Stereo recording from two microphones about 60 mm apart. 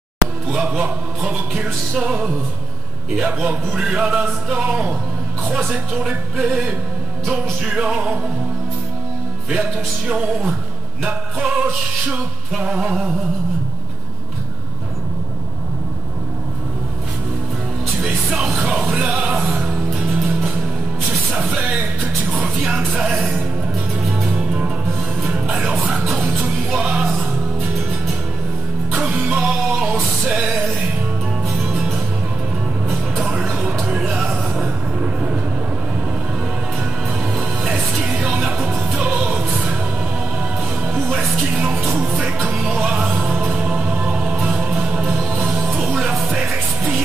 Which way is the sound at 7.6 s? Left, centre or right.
Centre.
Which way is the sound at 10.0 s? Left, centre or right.
Centre.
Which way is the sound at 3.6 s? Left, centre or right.
Centre.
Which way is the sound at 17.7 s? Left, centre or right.
Centre.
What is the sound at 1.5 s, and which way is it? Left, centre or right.
Music, centre.